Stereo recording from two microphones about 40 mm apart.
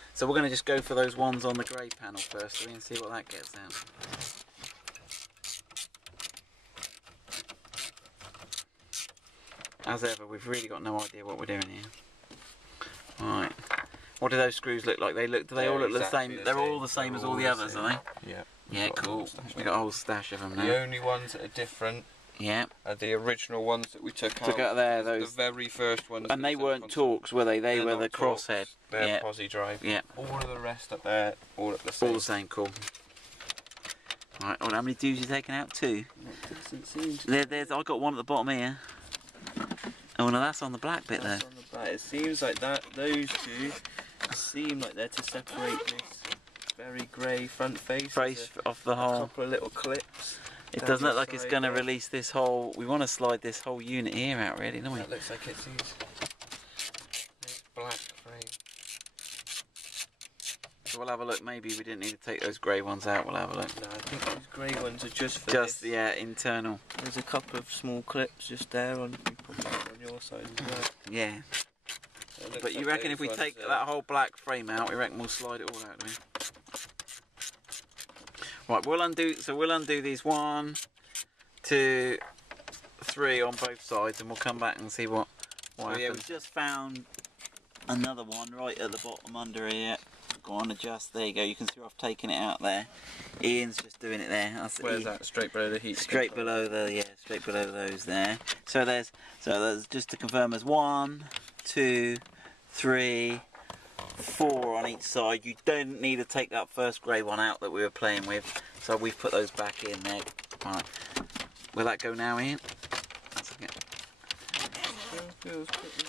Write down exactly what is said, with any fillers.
So we're going to just go for those ones on the grey panel first and see what that gets out. As ever, we've really got no idea what we're doing here. Right. What do those screws look like? They look. Do they They're all look exactly the same? The They're all the same They're as all, all the others, are they? Yeah. Yeah, cool. We've got a whole stash of them now. The only ones that are different yeah. are the original ones that we took, took out. Took out there, those. The very first ones. And they weren't Torx, were they? They They're were the crosshead. They're yeah. Posi drive. Yeah. All of the rest up there, all at the same. All the same, cool. Right, well, how many dues you taking out? Two? There, there's, I got one at the bottom here. Oh no, that's on the black bit that's there. On the black. It seems like that, those two seem like they're to separate this very grey front face. Face off the whole. A couple of little clips. It doesn't look like it's going to release this whole. We want to slide this whole unit here out, really, don't we? That looks like it's these. This black frame. So we'll have a look. Maybe we didn't need to take those grey ones out. We'll have a look. No, I think these grey ones are just for just this. yeah, internal. There's a couple of small clips just there on, on your side as well. Yeah. But like you reckon if we take uh, that whole black frame out, we reckon we'll slide it all out, do we? Right, we'll undo. So we'll undo these one, two, three on both sides, and we'll come back and see what what oh, happens. Yeah, we just found another one right at the bottom under here. Go on, adjust. There you go. You can see I've taken it out there. Ian's just doing it there. That's Where's Ian. that? Straight below the heat. Straight below the yeah. Straight below those there. So there's so there's just to confirm. There's one, two, three, four on each side. You don't need to take that first grey one out that we were playing with. So we've put those back in there. All right. Will that go now, Ian? That's okay. Feels pretty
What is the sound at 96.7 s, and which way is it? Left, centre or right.
Speech, centre.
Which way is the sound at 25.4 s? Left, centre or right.
Left.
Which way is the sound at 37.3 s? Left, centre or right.
Centre.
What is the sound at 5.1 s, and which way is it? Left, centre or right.
Mechanisms, centre.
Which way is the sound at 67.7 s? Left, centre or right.
Left.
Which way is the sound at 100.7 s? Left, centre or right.
Right.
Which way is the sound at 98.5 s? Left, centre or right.
Centre.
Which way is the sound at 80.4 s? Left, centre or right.
Centre.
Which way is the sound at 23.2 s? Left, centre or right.
Left.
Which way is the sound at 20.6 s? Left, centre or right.
Centre.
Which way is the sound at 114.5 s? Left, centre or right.
Centre.